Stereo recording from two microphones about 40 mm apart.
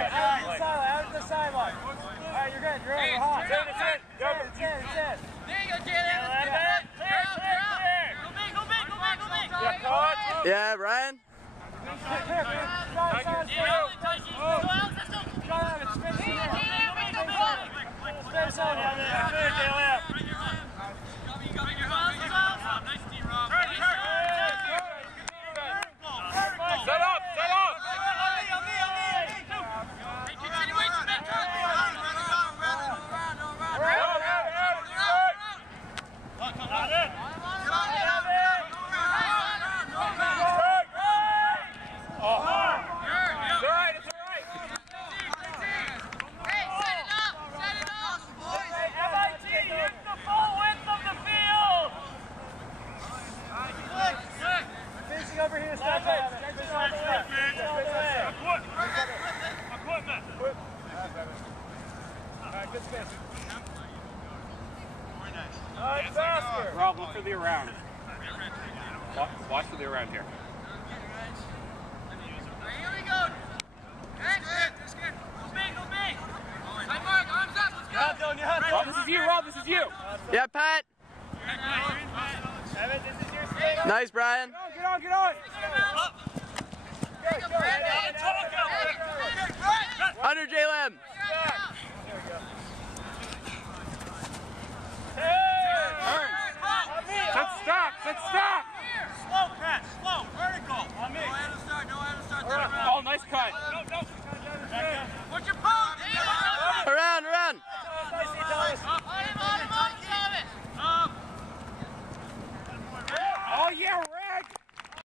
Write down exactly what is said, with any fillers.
Out the sideline, out the sideline. All right, you're good, you're good, we're hot. It's in, it's in. It's in, it's in, it's in. There you go, Jalen. Clear, clear, clear, clear. Go big, go big, go big, go big. Yeah, coach. Yeah, Ryan. Clear, clear, clear. Try it, try it, try it. Go out, let's go. Try it, it's spin. Spin side. Clear, Jalen. You got your house. Nice D, Rob. Turn, turn. Set up, set up. Over here, step back. Equipment. Equipment. All right, good spin. Very nice. All right, faster. Rob, look for the around. Watch for the around here. Here we go. That's good. That's good. Go big, go big. Hey, Mark, arms up. Let's go. Rob, this is you. Rob, this is you. Yeah, Pat. Evan, this is your spin. Nice, Brian. Get on, get on, get on. Under J L M. Let's stop, let's stop. Slow catch, slow, vertical. On me. No hand to start, no hand to start. Right. Oh, nice cut. No, no. What's your pose? Around, around. Oh, yeah, Rick.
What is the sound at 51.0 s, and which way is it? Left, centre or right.
Vehicle, right.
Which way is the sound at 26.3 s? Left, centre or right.
Right.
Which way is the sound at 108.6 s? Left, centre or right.
Centre.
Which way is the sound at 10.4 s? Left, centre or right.
Right.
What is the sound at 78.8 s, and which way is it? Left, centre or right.
A man's voice, right.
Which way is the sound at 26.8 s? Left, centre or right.
Right.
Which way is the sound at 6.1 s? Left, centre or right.
Right.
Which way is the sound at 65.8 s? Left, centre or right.
Right.